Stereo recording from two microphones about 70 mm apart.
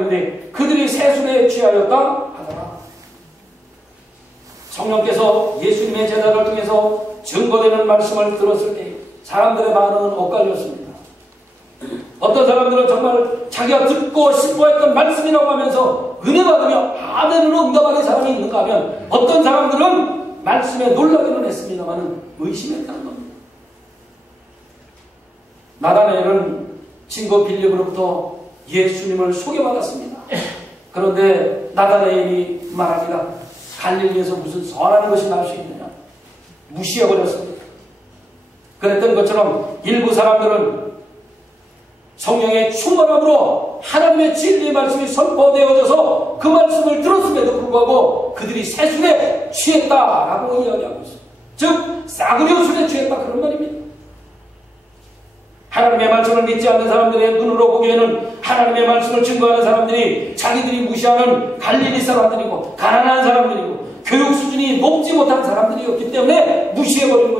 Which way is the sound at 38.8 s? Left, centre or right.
Centre.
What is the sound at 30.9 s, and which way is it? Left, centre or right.
A man's voice, centre.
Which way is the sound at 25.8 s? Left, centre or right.
Centre.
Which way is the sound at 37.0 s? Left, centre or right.
Centre.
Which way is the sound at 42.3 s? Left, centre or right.
Centre.